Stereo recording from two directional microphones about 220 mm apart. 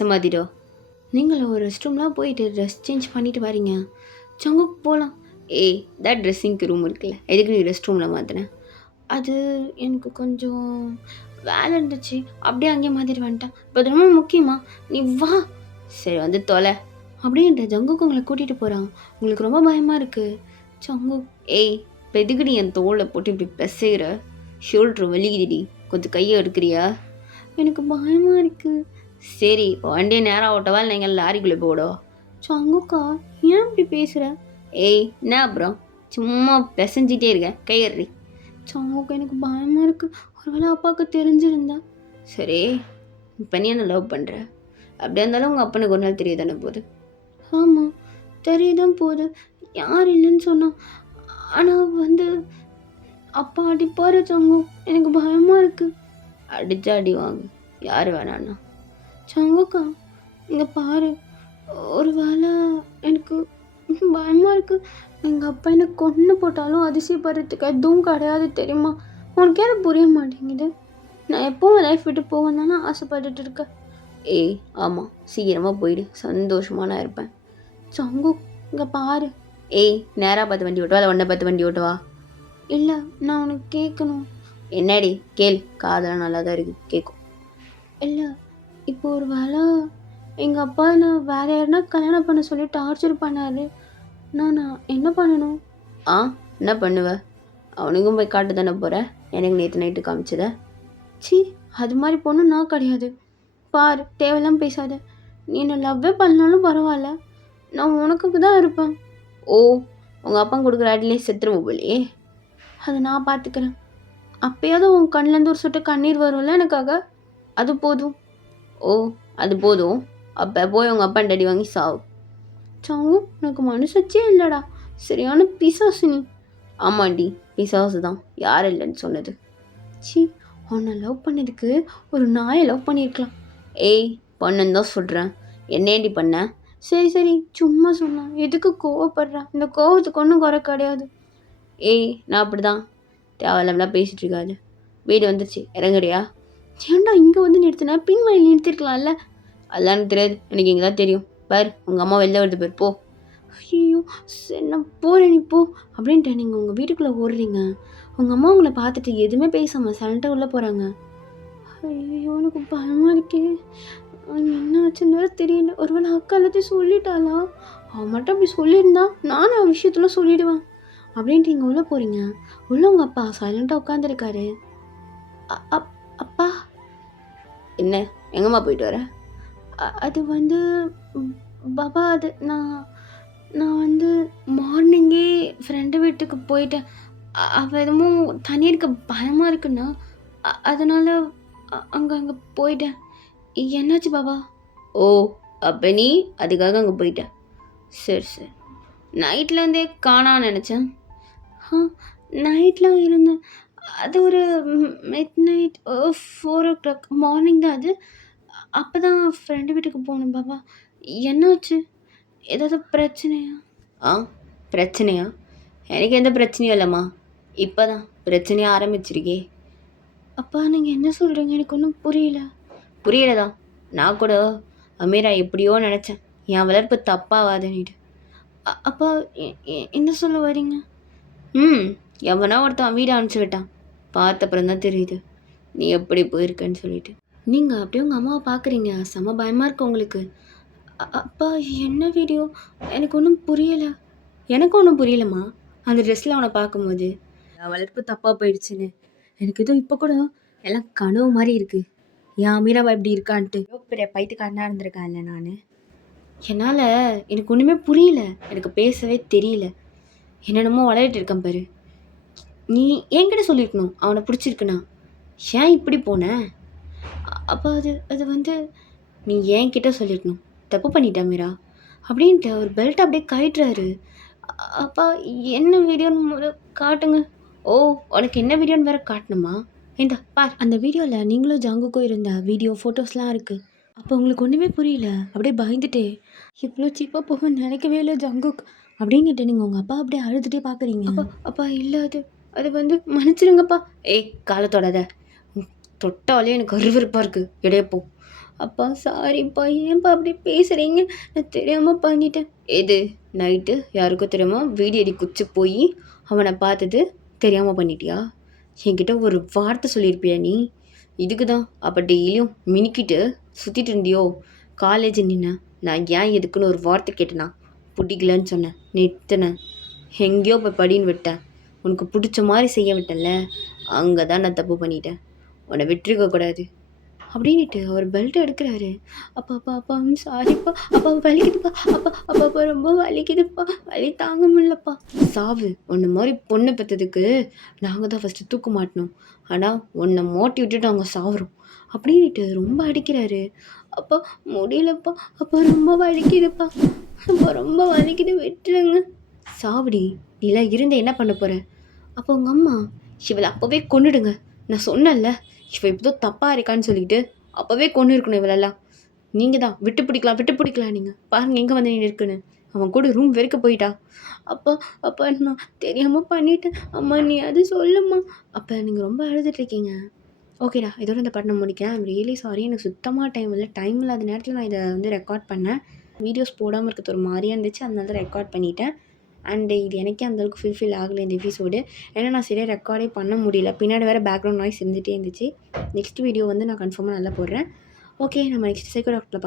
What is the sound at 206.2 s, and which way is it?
Speech, 35° left (ahead or behind).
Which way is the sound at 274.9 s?
40° left (ahead or behind).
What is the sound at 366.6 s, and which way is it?
A woman's voice, 40° left (ahead or behind).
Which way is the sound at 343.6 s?
40° left (ahead or behind).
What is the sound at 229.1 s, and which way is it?
Speech, 40° left (ahead or behind).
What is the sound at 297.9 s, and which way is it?
A woman's voice, 40° left (ahead or behind).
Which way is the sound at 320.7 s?
40° left (ahead or behind).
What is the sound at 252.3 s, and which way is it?
Speech, 45° left (ahead or behind).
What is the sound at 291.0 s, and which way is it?
Speech, 45° left (ahead or behind).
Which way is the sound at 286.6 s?
30° left (ahead or behind).